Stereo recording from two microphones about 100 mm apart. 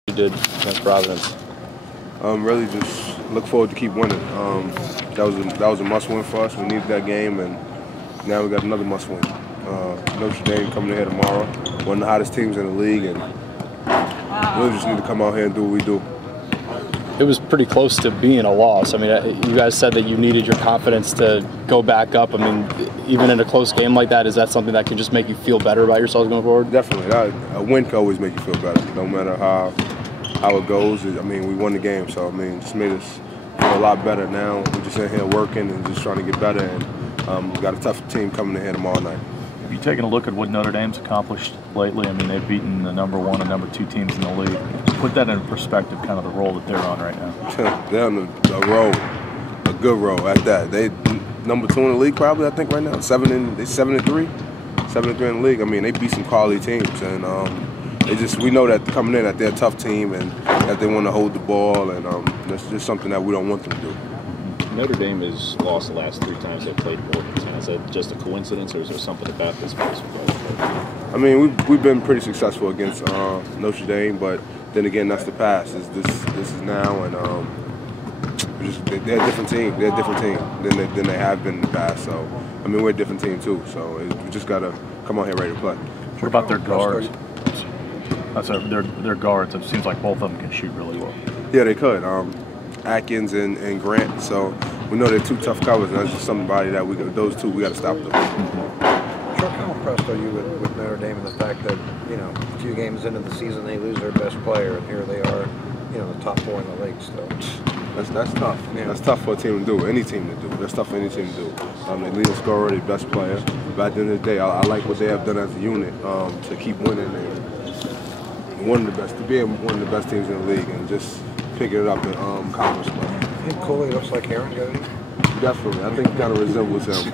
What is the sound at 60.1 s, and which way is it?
Speech, 25° left (ahead or behind).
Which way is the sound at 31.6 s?
Centre (ahead or behind).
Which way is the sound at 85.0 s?
5° right (ahead or behind).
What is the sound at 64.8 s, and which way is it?
Speech, 50° right (ahead or behind).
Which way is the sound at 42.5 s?
20° left (ahead or behind).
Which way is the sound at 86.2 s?
20° left (ahead or behind).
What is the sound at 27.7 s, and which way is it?
Speech, centre (ahead or behind).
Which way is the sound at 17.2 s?
45° right (ahead or behind).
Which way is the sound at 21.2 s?
55° right (ahead or behind).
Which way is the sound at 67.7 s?
50° right (ahead or behind).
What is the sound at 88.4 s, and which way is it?
Speech, 20° left (ahead or behind).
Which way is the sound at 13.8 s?
25° left (ahead or behind).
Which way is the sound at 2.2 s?
5° right (ahead or behind).